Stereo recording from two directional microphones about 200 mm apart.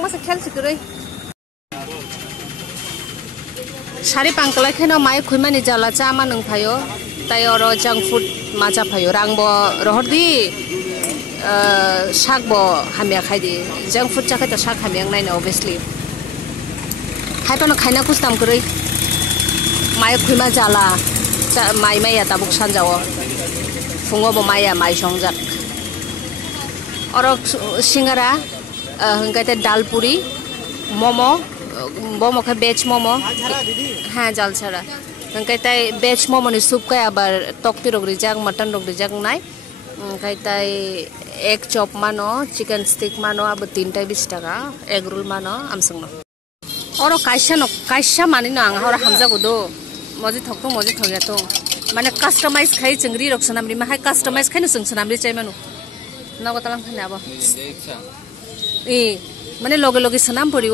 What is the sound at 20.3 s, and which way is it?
Speech, 15° left (ahead or behind).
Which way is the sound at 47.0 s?
20° left (ahead or behind).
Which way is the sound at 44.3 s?
5° left (ahead or behind).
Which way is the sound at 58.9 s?
5° right (ahead or behind).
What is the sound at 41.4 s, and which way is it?
Speech, 5° left (ahead or behind).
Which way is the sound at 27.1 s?
10° left (ahead or behind).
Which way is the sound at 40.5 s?
5° right (ahead or behind).